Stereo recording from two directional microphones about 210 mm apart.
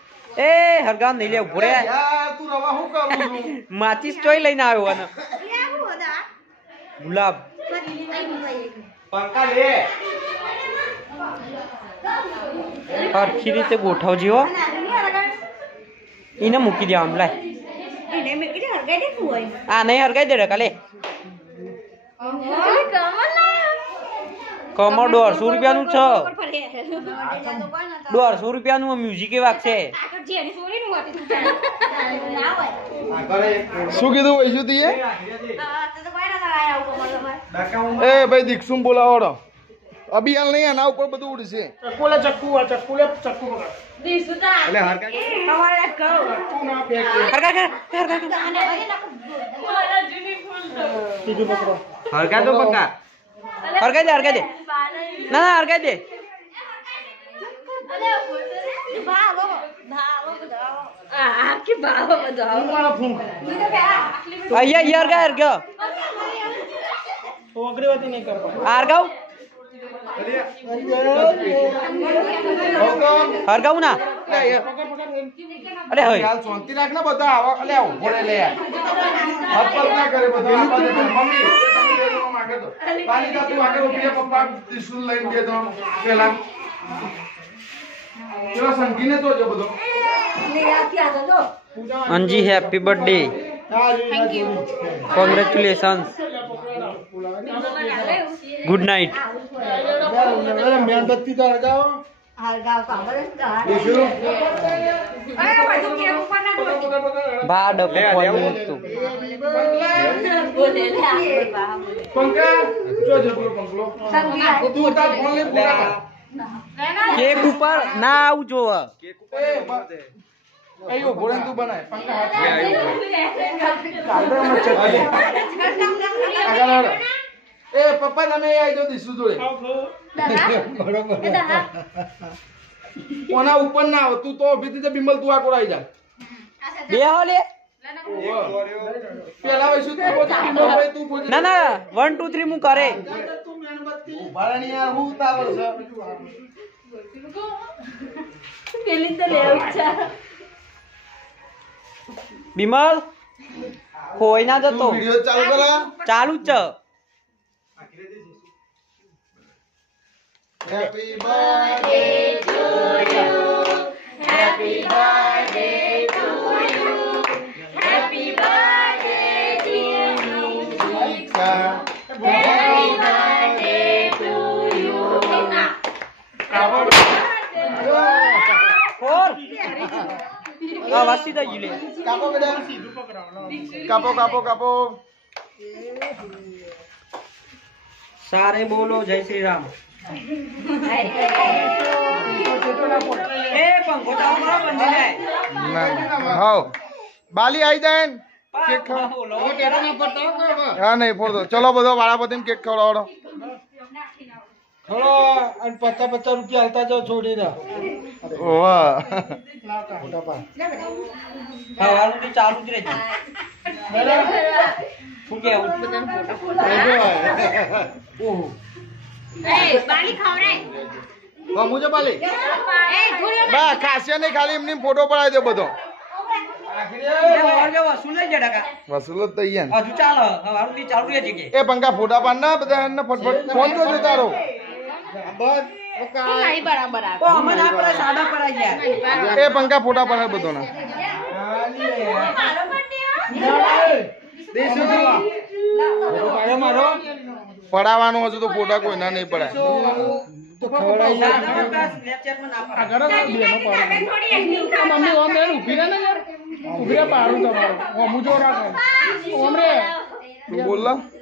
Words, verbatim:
ए हरगाम नहीं ले बुरे यार तू रवा हूं करू माचिस चोई लेना आयो ने ले आबू होदा गुलाब पंखा ले हरखी रीते गोठावजे हो इने मूकी दे आम लाय इने मूकी दे हरगाई दे तू होय आ नहीं हरगाई दे रे काले ओहो कमल कमल दो सौ रुपया નું છે दो सौ रुपया નું મ્યુઝિક એ વાગશે આગળ જે એની સોરી નું હતી ના હોય આગળ શું કીધું વૈસુ તીએ હા તો તો કોઈ ના લાયા આવું કમલ એ ભાઈ દીક્ષુમ બોલાવડો अभी हाल नहीं आना ऊपर બધું ઉડશે ચક્કુ લે ચક્કુ આ ચક્કુ લે ચક્કુ પકડ દી સુતા એટલે હરકા તમારે કહો ચક્કુ ના ફેંક હરકા હરકા હરકા આને ભરી નાખો મારા જૂની ફૂલ તો તીજુ પકડો હરકા તો પક્કા હરકા દે હરકા દે ના ના હરકા દે અલે ભાવો ભાવો બધાવો આ આ કે ભાવો બધાવો મારા ફૂલ આયા યાર કા હરકા તો અગ્રવતી નહીં કર પા હરગાવ हरगाव ना अरे होय यार शांति राख ना बता आवा अले उभो रे ले हप्पल ना करे बता मम्मी તમે मागे दो पानी का तू आगे उठिए पप्पा त्रिशूल लाइन दे दो पेला चलो संगीने तो जो बदो ले आती आ दो अंजी happy birthday thank you congratulations good night मेणबत्ती तो हरगाव हरगाव का बरस दिशु अरे भाई तू के ऊपर ना दो बाद ऊपर तू बोले ले पंखा जो जो पंखलो संगीत तू उठा फोन ले पूरा केक ऊपर ना आउ जो केक ऊपर दे एयो गोरन तू बनाए पंखा हाथ काले में चटनी अगर ए पप्पा તમે આઈ તો દીસુ જોડે બરોબર કોના ઉપર ના આવ તું તો ભીતી બિમલ તું આ કોરાઈ જા બે હોલે પેલા વૈસુ તો બોલ બિમલ તું બોલ ના ના वन टू थ्री મુ કરે તું મેણબત્તી ઉભારણી યાર હું તાવળ છે પેલી તો લે ઉચા બિમલ કોઈ ના જતો વિડિયો ચાલુ કરા ચાલુ જ Happy birthday to you. Happy birthday to you. Happy birthday dear Nita. Happy birthday to you. Four. Ah, wasi dah jule. Kapo beda. Kapo kapo kapo. सारे बोलो जय श्री राम ए पंखो जाओ मारा बंदी है हां बाली आई जाए केक खाओ वो टेटो ना पड़ता हो हां नहीं फोड़ दो चलो બધો વાળાપતિ કેક ખવડાવડો થોડો અને પચાસ પચાસ રૂપિયા હાલતા જાવ છોડી દો વાહ મોટા પા હા હાલ તો ચાલુ જ રહેજે શું કે ઉત્પાદન ફોટો ઓહો ए बाली खाओ रे हां मुझे बाली ए बा खासिया नहीं खाली एमनी फोटो पडाई दे બધો आखिरी और जो वसूल ले जडका वसूल तो ही है हजू चाल हवारू दी चालू है जी ए पंगा फोटा पान ना બધા ને फटफट फोन जो જોતા રહો બસ ઓકા નહીં બરાબર આ ઓ અમને આ પર સાડા પર આવી ગયા એ पंगा फोटा પાન બધો ના મારો બર્થડે દેશો મારો મારો પડાવાનો હજુ તો ફોટા કોઈ ના નહીં પડાય તો ખવડાઈ સ્નેપચેટ માં ના પડાય આગળ બેનો પાડો મમ્મી ઓમ રે ઉભી રહે ને યાર ઉભી રહે પાડું તમારો ઓમ જો ના કર ઓમ રે તું બોલ લા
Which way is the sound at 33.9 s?
35° left (ahead or behind).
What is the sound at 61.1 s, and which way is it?
A woman's voice, 45° left (ahead or behind).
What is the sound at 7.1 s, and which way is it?
A man's voice, 15° right (ahead or behind).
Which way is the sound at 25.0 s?
Centre (ahead or behind).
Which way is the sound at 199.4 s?
50° left (ahead or behind).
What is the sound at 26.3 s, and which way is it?
A woman's voice, 30° right (ahead or behind).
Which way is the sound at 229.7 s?
45° left (ahead or behind).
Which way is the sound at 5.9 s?
55° right (ahead or behind).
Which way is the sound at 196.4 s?
5° left (ahead or behind).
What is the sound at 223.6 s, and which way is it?
A man's voice, centre (ahead or behind).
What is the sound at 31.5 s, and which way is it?
Speech, 55° left (ahead or behind).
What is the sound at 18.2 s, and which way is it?
A woman's voice, 35° right (ahead or behind).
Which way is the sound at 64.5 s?
5° left (ahead or behind).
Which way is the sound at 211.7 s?
30° left (ahead or behind).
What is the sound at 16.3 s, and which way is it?
A man's voice, 10° right (ahead or behind).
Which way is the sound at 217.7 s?
35° left (ahead or behind).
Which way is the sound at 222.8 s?
40° left (ahead or behind).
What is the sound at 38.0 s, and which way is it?
A man's voice, centre (ahead or behind).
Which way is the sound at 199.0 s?
35° left (ahead or behind).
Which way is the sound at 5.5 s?
35° right (ahead or behind).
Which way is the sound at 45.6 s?
30° right (ahead or behind).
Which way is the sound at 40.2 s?
40° right (ahead or behind).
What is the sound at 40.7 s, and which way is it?
Speech, 25° right (ahead or behind).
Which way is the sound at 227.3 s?
50° left (ahead or behind).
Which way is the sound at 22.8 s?
45° left (ahead or behind).